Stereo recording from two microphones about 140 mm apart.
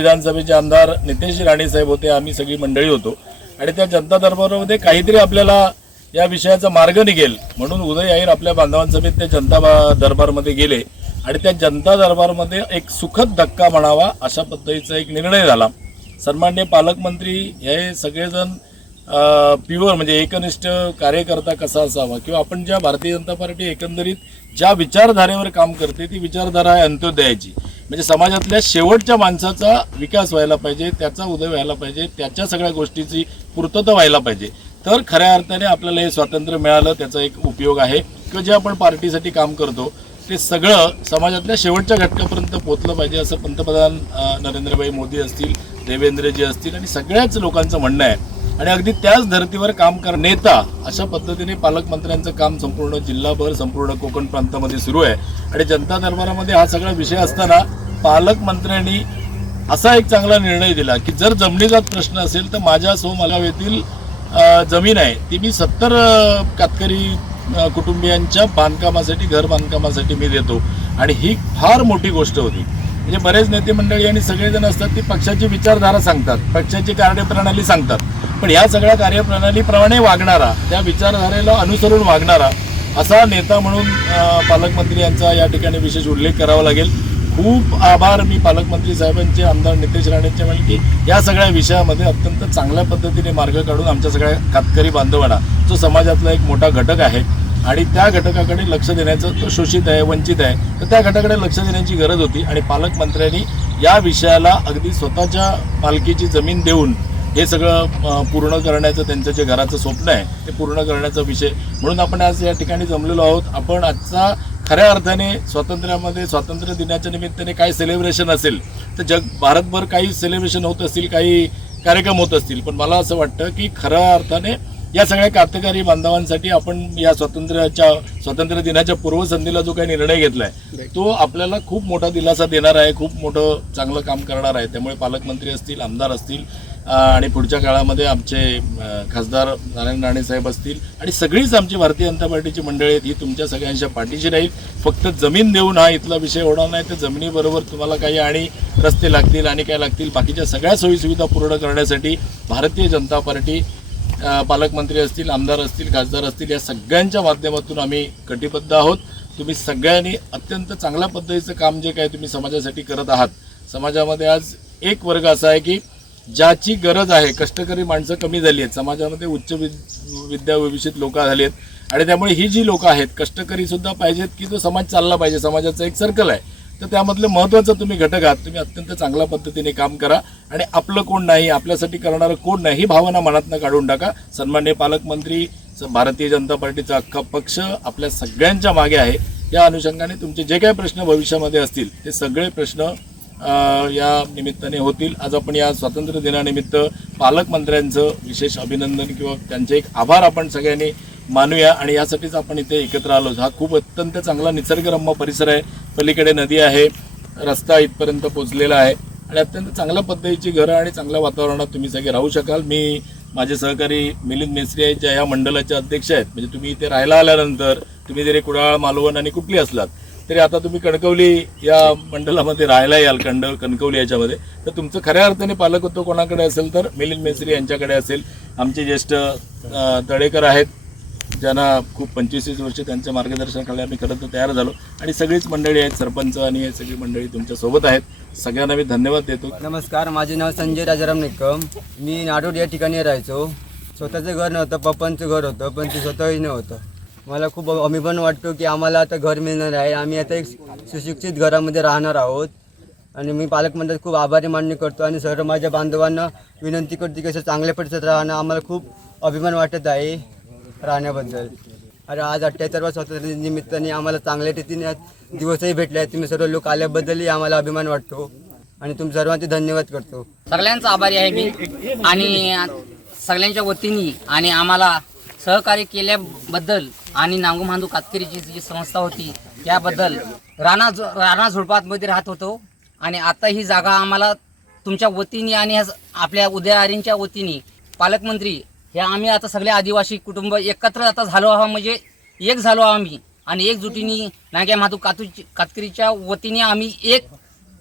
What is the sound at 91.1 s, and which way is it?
Speech, 5° left (ahead or behind).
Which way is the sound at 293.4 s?
50° left (ahead or behind).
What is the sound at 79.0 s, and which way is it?
Speech, 5° left (ahead or behind).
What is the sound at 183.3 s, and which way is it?
Speech, centre (ahead or behind).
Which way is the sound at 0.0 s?
10° left (ahead or behind).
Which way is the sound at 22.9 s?
10° left (ahead or behind).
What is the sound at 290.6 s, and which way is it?
Speech, 10° left (ahead or behind).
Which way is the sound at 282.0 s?
50° left (ahead or behind).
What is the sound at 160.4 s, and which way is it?
A man's voice, 5° left (ahead or behind).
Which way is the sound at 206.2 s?
5° left (ahead or behind).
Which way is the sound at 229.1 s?
5° left (ahead or behind).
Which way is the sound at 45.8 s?
5° left (ahead or behind).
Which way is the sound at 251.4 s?
10° left (ahead or behind).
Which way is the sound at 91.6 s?
5° left (ahead or behind).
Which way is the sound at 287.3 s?
50° left (ahead or behind).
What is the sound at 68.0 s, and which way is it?
A man's voice, 10° left (ahead or behind).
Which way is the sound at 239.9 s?
10° left (ahead or behind).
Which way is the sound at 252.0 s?
10° left (ahead or behind).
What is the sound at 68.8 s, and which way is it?
Speech, 10° left (ahead or behind).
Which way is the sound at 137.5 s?
5° left (ahead or behind).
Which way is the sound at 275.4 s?
5° left (ahead or behind).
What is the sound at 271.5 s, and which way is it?
A man's voice, 15° right (ahead or behind).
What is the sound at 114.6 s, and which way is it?
Speech, 5° left (ahead or behind).